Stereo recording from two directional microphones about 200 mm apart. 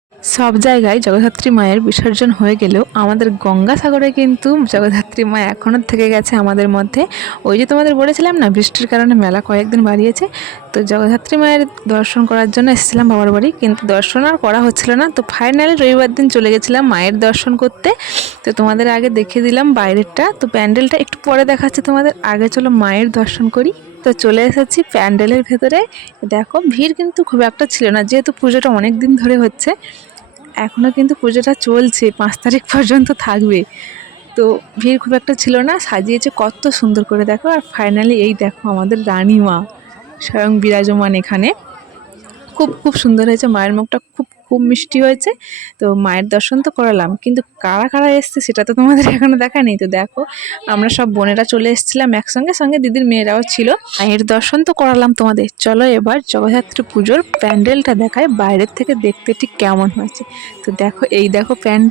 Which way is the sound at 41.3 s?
45° right (ahead or behind).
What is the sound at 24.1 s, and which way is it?
Speech, 50° right (ahead or behind).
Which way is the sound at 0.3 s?
55° right (ahead or behind).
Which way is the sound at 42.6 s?
40° right (ahead or behind).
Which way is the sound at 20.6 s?
50° right (ahead or behind).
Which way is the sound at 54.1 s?
50° right (ahead or behind).